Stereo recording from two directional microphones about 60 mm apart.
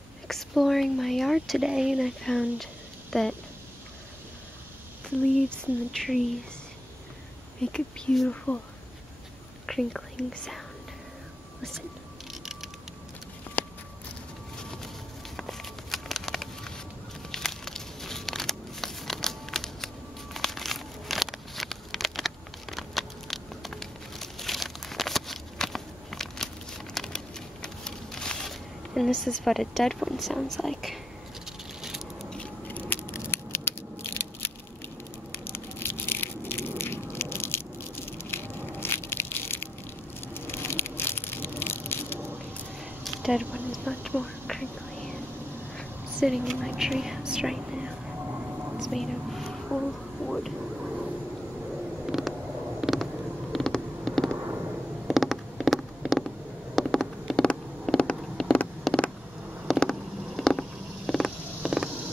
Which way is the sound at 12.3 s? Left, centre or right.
Centre.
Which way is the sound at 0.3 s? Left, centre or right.
Centre.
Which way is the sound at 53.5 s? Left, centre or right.
Centre.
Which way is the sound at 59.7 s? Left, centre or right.
Centre.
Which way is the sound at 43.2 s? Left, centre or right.
Centre.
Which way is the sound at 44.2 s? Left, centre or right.
Right.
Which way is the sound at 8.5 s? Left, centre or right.
Left.